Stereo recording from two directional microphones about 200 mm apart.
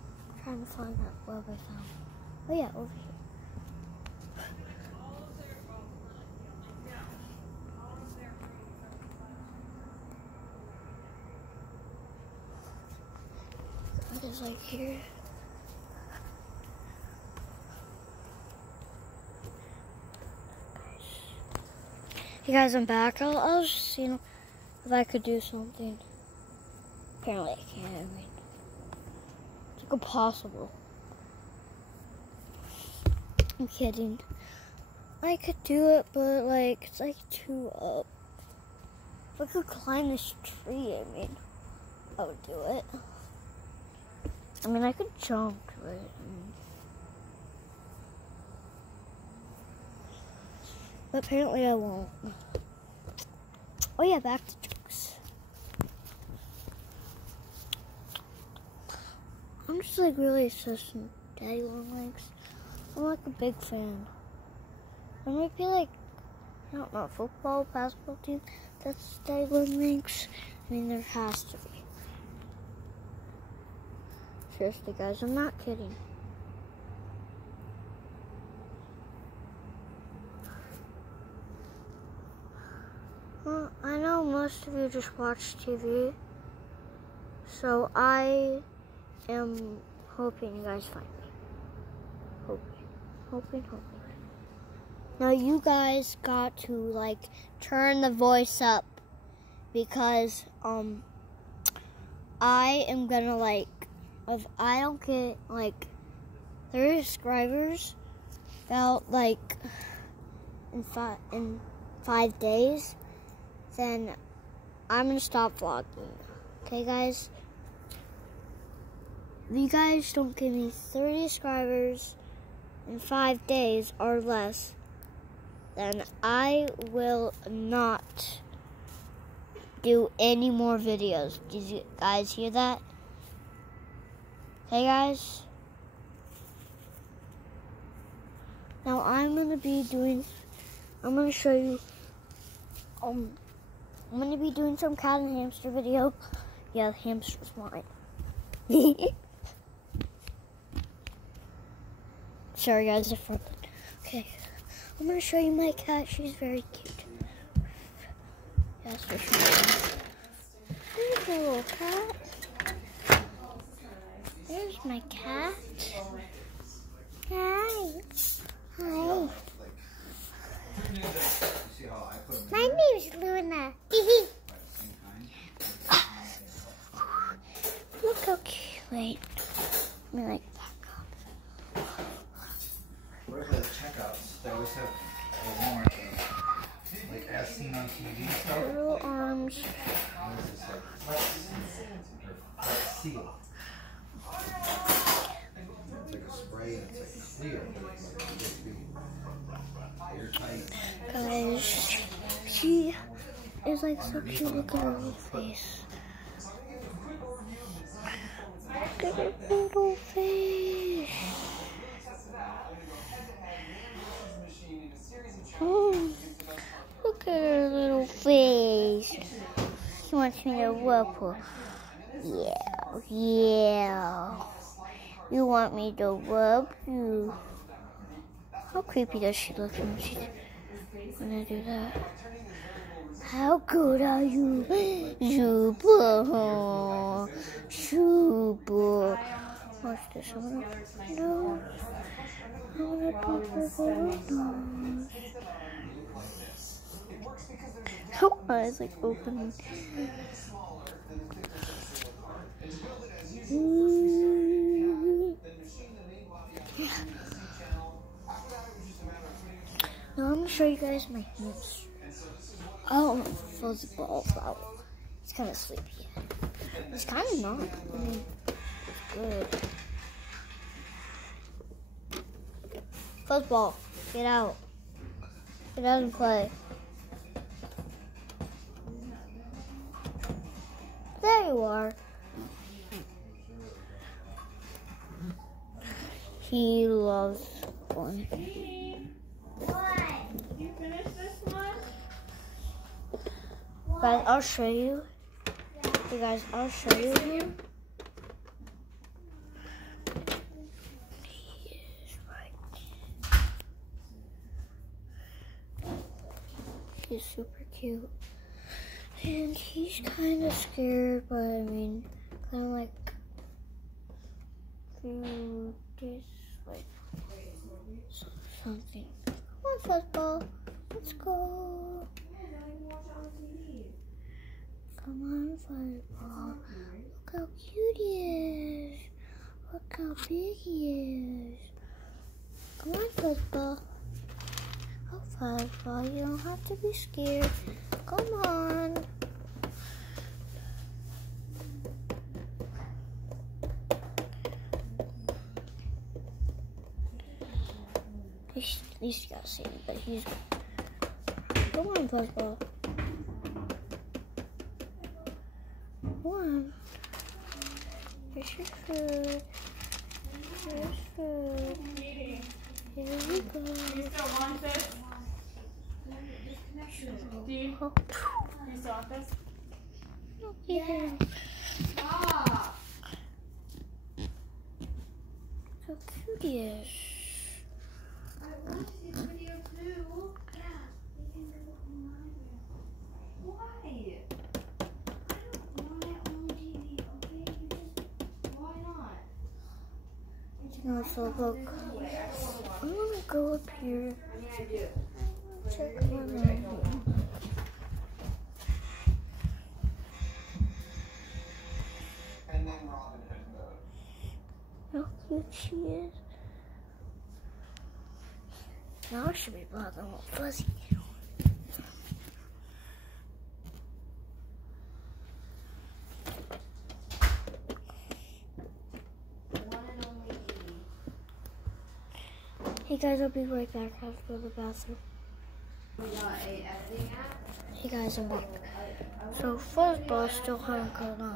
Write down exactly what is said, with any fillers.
Trying to find out where we found. Oh yeah, over here. It is like here. Hey guys, I'm back. I was, I was just seeing if I could do something. Apparently I can't. I mean, it's like impossible. I'm kidding. I could do it, but like it's like too up. If I could climb this tree, I mean, I would do it. I mean, I could jump to it. I mean, but apparently I won't. Oh yeah, back to jokes. I'm just like really obsessed with Daddy Long Legs. I'm like a big fan. I might be like, I don't know, football, basketball team. That's Daddy Long Legs. I mean, there has to be. Seriously, guys, I'm not kidding. Well, I know most of you just watch T V, so I am hoping you guys find me. Hoping, hoping, hoping. Now you guys got to like turn the voice up because um I am gonna like if I don't get like thirty subscribers about like in five in five days. Then I'm gonna stop vlogging. Okay, guys? If you guys don't give me thirty subscribers in five days or less, then I will not do any more videos. Did you guys hear that? Okay, guys? Now I'm gonna be doing, I'm gonna show you, um, I'm going to be doing some cat and hamster video. Yeah, the hamster's mine. Sorry guys, I forgot. Okay, I'm going to show you my cat. She's very cute. Yes, there's There's my little cat. There's my cat. Hi. Hi. My name's Luna. Look how cute. Wait. Let me like back up. What are the checkouts? They always have a Walmart, like as seen on T V stuff. Little arms. What is this like? Flex Seal. It's like a spray and it's like clear. Guys, she is like so cute. Look at her little face. Look at her little face. Oh, look at her little face. She wants me to whoop her. Yeah, yeah. You want me to whoop you? How creepy does she look when she's gonna do that? How good are you? Super. Super. Watch this. I'm gonna put my nose. I'm gonna put my nose. Her eyes like open. Mm. Now I'm gonna show you guys my hands. Oh, fuzz the balls out. It's kind of sleepy. It's kind of not. I mean, it's good. Fuzzball, get out. Get out and play. There you are. He loves one. What? You finished this one? Guys, I'll show you. Yeah. Hey guys, I'll show you him. He is right. He's super cute. And he's kind of scared, but I mean, kind of like do this, like something. Come on, Fuzzball. Let's go. Come on, Fuzzball. Look how cute he is. Look how big he is. Come on, Fuzzball. Oh, Fuzzball, you don't have to be scared. Come on. At least you gotta see him, but he's. Come on, Fuzzball. Come on. Here's your food. Here's food. Here we go. You still want this? Do you? Oh. You still want this? Yeah. Stop. How cute he is. I want to see the video too. Yeah. We can go online. Why? I don't want it on T V, okay? You just, why not? No, so look. I'm gonna go up here. I mean, I do. Check my room. How cute she is. Now I should be bothering with Fuzzy. Hey guys, I'll be right back. I have to go to the bathroom. Hey guys, I'm back. So Fuzzball still haven't gone on.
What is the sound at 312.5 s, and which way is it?
Speech, 30° left (ahead or behind).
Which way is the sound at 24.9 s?
25° left (ahead or behind).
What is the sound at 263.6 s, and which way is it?
A child's voice, 25° left (ahead or behind).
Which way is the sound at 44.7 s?
20° left (ahead or behind).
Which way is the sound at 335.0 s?
20° left (ahead or behind).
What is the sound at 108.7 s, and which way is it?
A woman's voice, 30° left (ahead or behind).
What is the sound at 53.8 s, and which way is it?
Speech, 35° left (ahead or behind).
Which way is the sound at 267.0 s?
15° left (ahead or behind).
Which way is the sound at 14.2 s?
20° left (ahead or behind).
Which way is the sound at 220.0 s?
5° right (ahead or behind).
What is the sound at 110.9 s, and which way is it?
A woman's voice, 20° left (ahead or behind).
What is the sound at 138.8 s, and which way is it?
A woman's voice, 20° left (ahead or behind).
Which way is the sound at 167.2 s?
10° right (ahead or behind).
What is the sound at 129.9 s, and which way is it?
A woman's voice, 20° left (ahead or behind).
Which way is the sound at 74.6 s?
20° left (ahead or behind).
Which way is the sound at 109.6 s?
45° left (ahead or behind).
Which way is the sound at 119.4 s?
50° left (ahead or behind).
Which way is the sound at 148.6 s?
30° left (ahead or behind).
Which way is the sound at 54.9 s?
30° left (ahead or behind).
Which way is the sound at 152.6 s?
35° left (ahead or behind).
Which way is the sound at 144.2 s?
25° left (ahead or behind).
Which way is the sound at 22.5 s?
10° left (ahead or behind).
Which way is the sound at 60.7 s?
45° left (ahead or behind).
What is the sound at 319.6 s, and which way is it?
A child's voice, 25° left (ahead or behind).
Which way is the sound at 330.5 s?
45° left (ahead or behind).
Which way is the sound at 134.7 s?
10° left (ahead or behind).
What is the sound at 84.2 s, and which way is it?
Speech, 25° left (ahead or behind).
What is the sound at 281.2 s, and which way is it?
Babbling, 10° left (ahead or behind).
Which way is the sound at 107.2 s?
35° left (ahead or behind).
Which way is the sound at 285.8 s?
15° left (ahead or behind).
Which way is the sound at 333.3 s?
20° left (ahead or behind).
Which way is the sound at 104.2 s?
30° left (ahead or behind).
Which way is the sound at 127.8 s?
15° left (ahead or behind).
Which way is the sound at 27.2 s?
30° left (ahead or behind).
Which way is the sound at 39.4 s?
25° left (ahead or behind).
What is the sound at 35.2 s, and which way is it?
Speech, 40° left (ahead or behind).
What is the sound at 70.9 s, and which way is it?
Speech, 15° left (ahead or behind).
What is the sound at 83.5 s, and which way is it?
Babbling, centre (ahead or behind).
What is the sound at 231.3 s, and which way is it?
A child's voice, 5° left (ahead or behind).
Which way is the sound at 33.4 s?
25° left (ahead or behind).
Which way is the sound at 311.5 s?
25° left (ahead or behind).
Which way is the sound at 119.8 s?
45° left (ahead or behind).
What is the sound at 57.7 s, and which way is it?
Shuffling cards, 30° left (ahead or behind).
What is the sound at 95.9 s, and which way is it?
A woman's voice, 25° left (ahead or behind).